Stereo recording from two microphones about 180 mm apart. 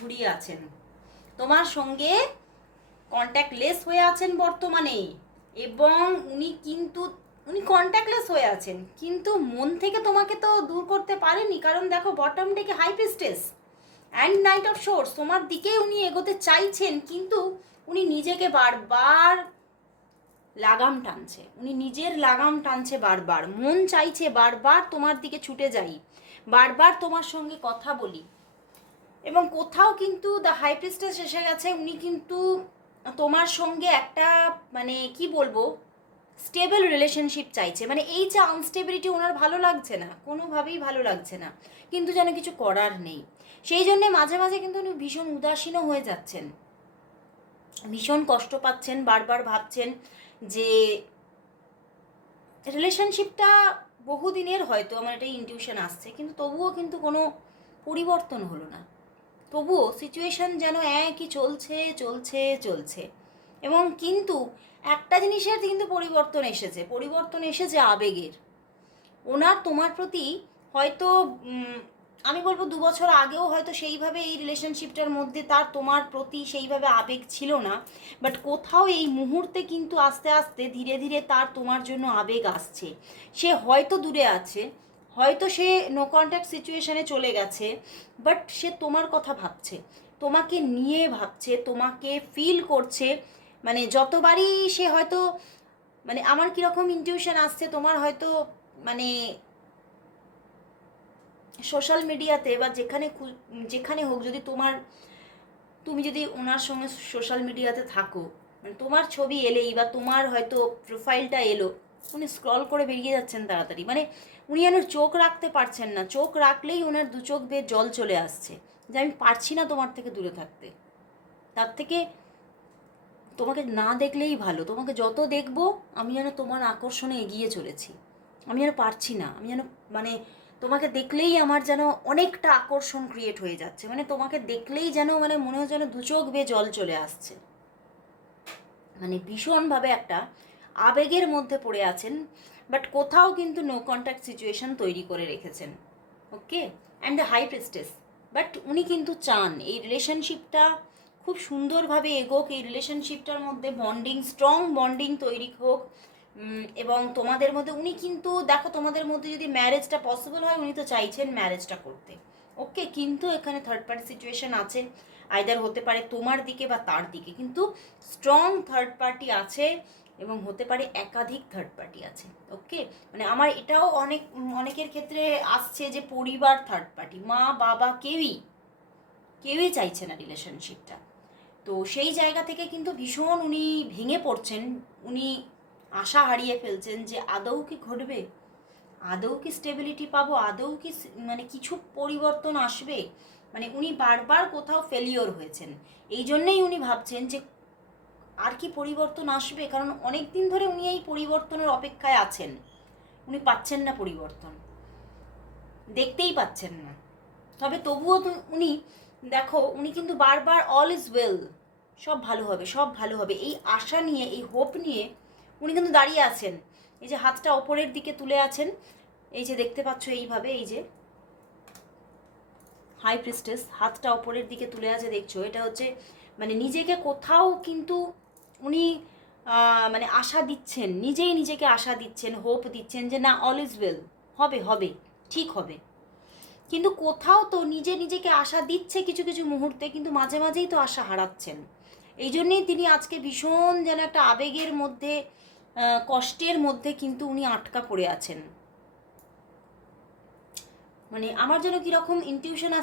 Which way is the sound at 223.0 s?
35° left (ahead or behind).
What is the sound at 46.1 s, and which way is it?
A woman's voice, 45° left (ahead or behind).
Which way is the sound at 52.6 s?
45° left (ahead or behind).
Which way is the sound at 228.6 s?
45° left (ahead or behind).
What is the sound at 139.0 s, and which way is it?
A woman's voice, 45° left (ahead or behind).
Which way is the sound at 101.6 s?
50° left (ahead or behind).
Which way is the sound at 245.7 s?
35° left (ahead or behind).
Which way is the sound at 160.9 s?
45° left (ahead or behind).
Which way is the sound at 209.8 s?
55° left (ahead or behind).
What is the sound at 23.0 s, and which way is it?
A woman's voice, 50° left (ahead or behind).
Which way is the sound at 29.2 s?
45° left (ahead or behind).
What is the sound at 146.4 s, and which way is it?
A woman's voice, 50° left (ahead or behind).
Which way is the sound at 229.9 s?
40° left (ahead or behind).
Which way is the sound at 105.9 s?
50° left (ahead or behind).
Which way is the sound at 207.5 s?
40° left (ahead or behind).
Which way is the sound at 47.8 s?
40° left (ahead or behind).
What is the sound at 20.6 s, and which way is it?
A woman's voice, 40° left (ahead or behind).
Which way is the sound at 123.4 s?
45° left (ahead or behind).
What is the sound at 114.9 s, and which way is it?
A woman's voice, 45° left (ahead or behind).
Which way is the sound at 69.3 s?
55° left (ahead or behind).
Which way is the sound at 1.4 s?
65° left (ahead or behind).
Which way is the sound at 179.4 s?
45° left (ahead or behind).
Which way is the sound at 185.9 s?
40° left (ahead or behind).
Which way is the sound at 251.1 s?
45° left (ahead or behind).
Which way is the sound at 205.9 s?
40° left (ahead or behind).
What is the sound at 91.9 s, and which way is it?
A woman's voice, 55° left (ahead or behind).